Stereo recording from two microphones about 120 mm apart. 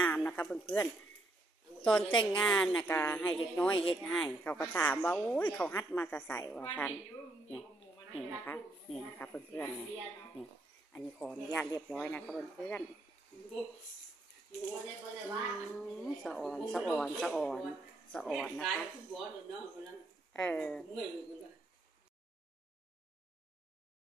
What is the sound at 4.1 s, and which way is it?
Speech, 10° left (ahead or behind).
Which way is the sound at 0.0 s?
15° left (ahead or behind).